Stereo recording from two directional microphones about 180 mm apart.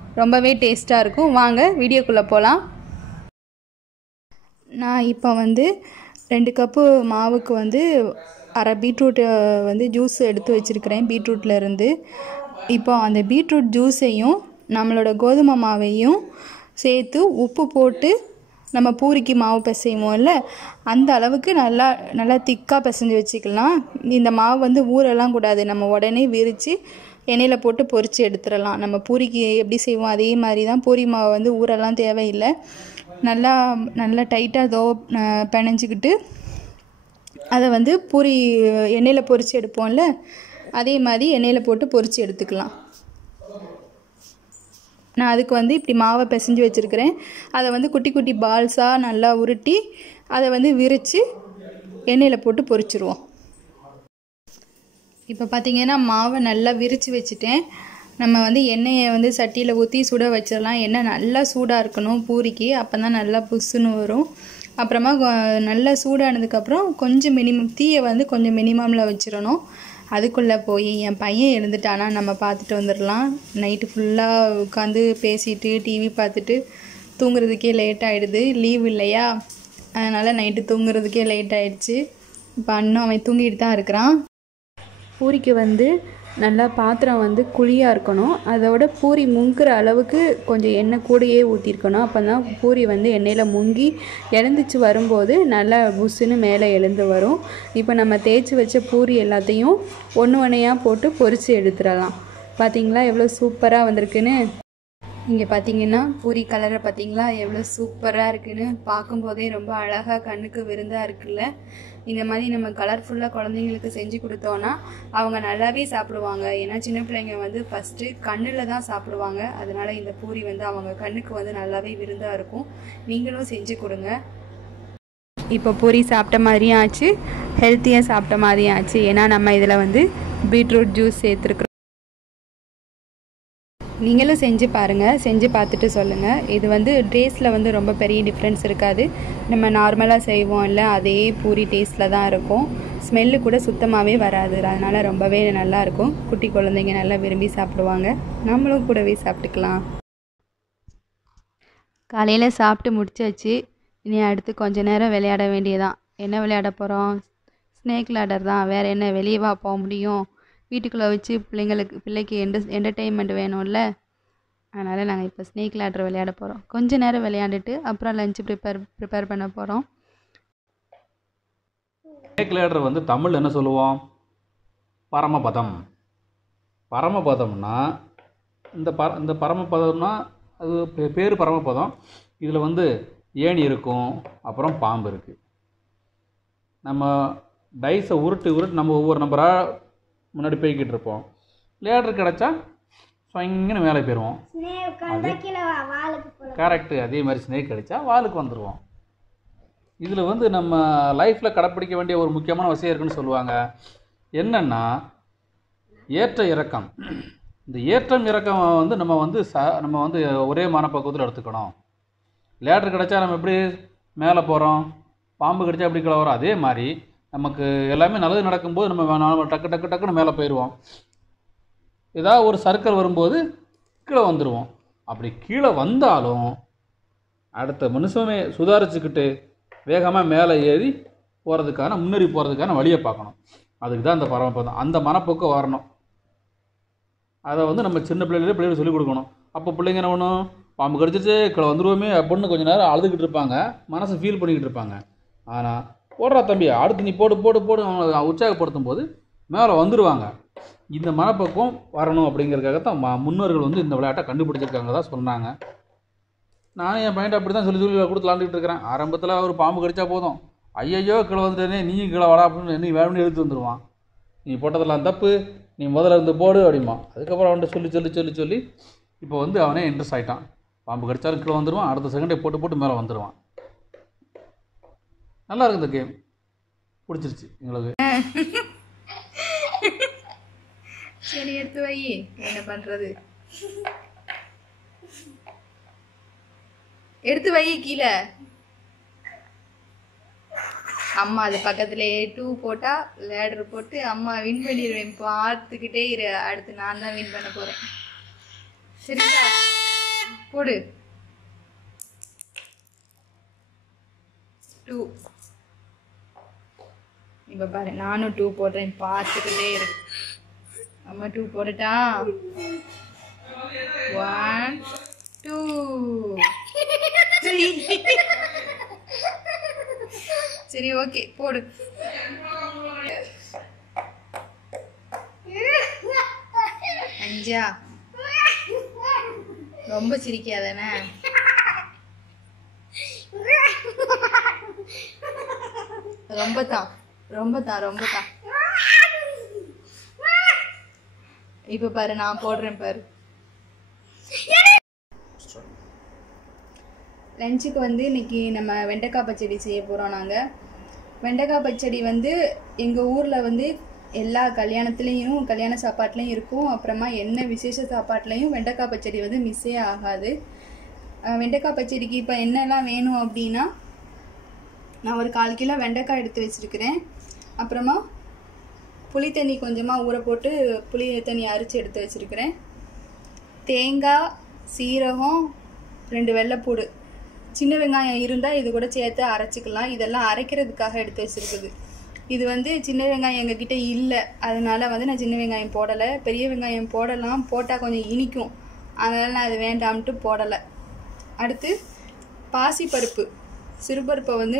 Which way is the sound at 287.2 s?
Centre (ahead or behind).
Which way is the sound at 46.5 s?
10° right (ahead or behind).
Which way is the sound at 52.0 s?
15° right (ahead or behind).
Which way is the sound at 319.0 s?
65° left (ahead or behind).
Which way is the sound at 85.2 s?
35° right (ahead or behind).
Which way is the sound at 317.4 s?
Centre (ahead or behind).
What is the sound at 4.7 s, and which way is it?
A woman's voice, 25° right (ahead or behind).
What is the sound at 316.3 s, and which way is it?
Dog, 65° left (ahead or behind).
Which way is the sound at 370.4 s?
40° right (ahead or behind).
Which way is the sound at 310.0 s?
65° left (ahead or behind).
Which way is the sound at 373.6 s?
40° right (ahead or behind).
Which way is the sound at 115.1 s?
15° right (ahead or behind).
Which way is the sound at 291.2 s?
Centre (ahead or behind).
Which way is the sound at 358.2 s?
65° right (ahead or behind).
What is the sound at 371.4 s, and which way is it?
A woman's voice, 40° right (ahead or behind).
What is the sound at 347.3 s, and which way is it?
A woman's voice, 55° right (ahead or behind).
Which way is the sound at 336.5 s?
5° right (ahead or behind).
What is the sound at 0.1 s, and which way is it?
A woman's voice, 20° right (ahead or behind).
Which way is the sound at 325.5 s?
55° left (ahead or behind).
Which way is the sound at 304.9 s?
Centre (ahead or behind).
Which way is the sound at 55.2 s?
15° right (ahead or behind).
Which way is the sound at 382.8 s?
45° right (ahead or behind).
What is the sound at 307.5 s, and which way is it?
Speech, 5° right (ahead or behind).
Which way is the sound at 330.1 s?
5° left (ahead or behind).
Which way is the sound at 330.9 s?
60° left (ahead or behind).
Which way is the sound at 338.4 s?
10° right (ahead or behind).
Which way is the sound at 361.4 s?
60° right (ahead or behind).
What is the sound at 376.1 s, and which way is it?
A woman's voice, 40° right (ahead or behind).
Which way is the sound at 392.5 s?
40° right (ahead or behind).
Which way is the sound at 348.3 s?
55° right (ahead or behind).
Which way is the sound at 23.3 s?
15° right (ahead or behind).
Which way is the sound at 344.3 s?
35° left (ahead or behind).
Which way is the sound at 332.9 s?
60° left (ahead or behind).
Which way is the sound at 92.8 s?
30° right (ahead or behind).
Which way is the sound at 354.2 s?
55° right (ahead or behind).